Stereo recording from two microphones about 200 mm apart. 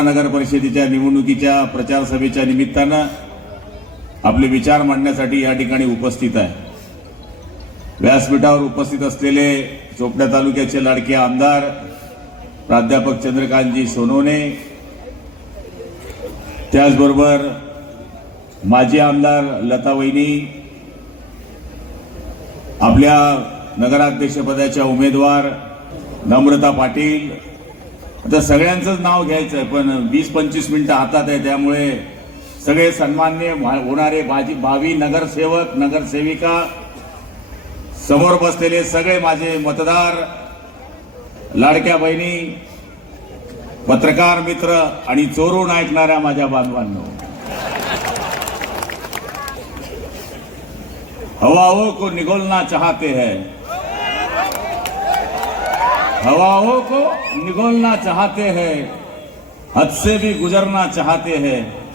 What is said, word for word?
नगर परिषदेच्या निवडणुकीच्या प्रचार सभेच्या निमित्तानं आपले विचार मांडण्यासाठी या ठिकाणी उपस्थित आहे। व्यासपीठावर उपस्थित असलेले चोपडा तालुक्याचे लाडके आमदार प्राध्यापक चंद्रकांतजी सोनवणे, त्याचबरोबर माजी आमदार लता वहिनी, आपल्या नगराध्यक्षपदाच्या उमेदवार नम्रता पाटील, आता सगळ्यांचंच नाव घ्यायचं आहे पण वीस पंचवीस मिनिटं हातात आहे, त्यामुळे सगळे सन्मान्य होणारे भावी नगरसेवक नगरसेविका, समोर बसलेले सगळे माझे मतदार, लाडक्या बहिणी, पत्रकार मित्र आणि चोरून ऐकणाऱ्या माझ्या बांधवांनो, हवाओं को निगोलना चाहते हैं, हवाओं को निगोलना चाहते हैं, हद से भी गुजरना चाहते हैं,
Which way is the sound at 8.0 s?
50° right (ahead or behind).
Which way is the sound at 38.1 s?
45° right (ahead or behind).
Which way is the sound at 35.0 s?
45° right (ahead or behind).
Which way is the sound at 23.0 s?
45° right (ahead or behind).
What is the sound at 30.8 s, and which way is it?
A man's voice, 50° right (ahead or behind).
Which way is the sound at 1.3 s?
45° right (ahead or behind).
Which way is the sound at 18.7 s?
50° right (ahead or behind).